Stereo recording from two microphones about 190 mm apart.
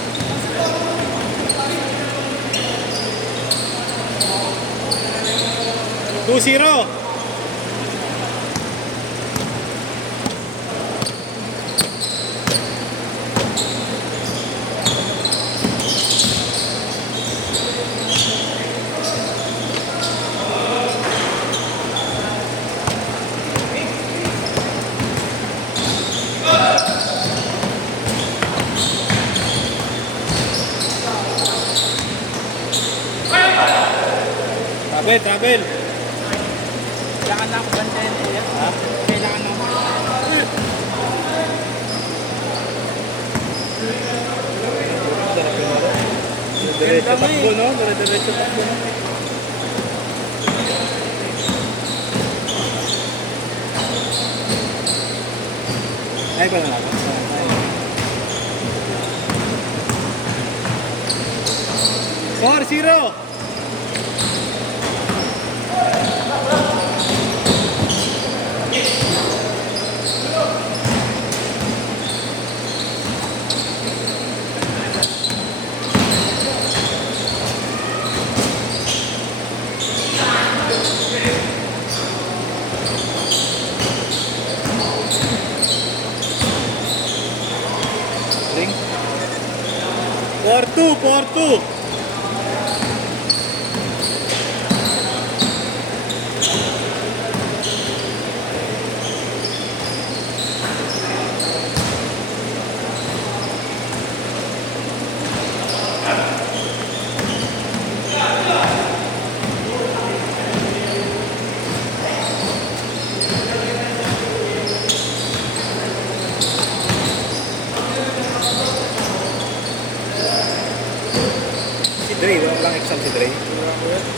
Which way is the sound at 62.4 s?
55° left (ahead or behind).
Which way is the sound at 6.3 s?
40° left (ahead or behind).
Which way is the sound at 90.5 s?
55° right (ahead or behind).